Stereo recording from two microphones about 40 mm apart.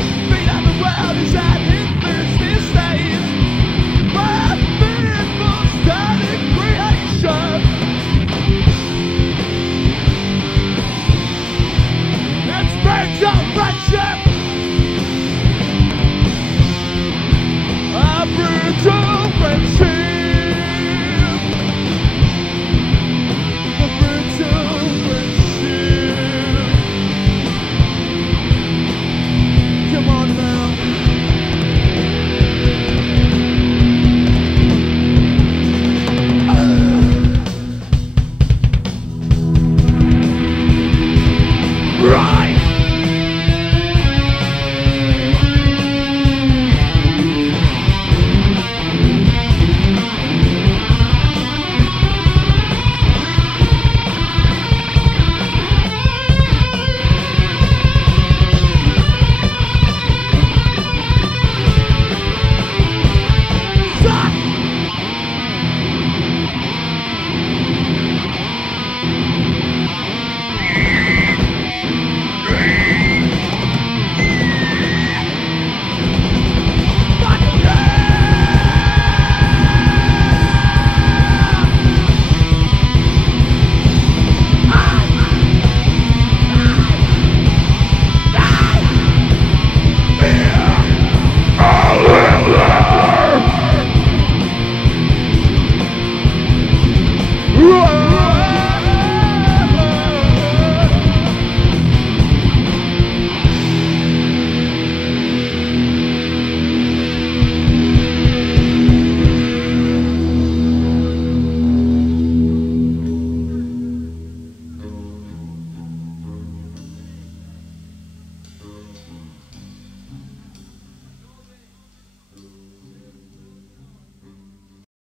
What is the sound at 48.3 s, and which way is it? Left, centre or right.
Music, right.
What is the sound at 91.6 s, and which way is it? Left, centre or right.
Music, right.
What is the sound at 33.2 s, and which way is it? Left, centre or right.
Music, right.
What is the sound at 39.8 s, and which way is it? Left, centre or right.
Music, right.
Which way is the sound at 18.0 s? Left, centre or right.
Right.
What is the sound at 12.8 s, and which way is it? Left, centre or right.
Music, right.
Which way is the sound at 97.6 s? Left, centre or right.
Right.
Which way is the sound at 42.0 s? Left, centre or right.
Right.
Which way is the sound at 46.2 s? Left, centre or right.
Right.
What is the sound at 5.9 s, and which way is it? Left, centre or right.
Music, right.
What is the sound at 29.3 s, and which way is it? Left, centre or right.
Music, right.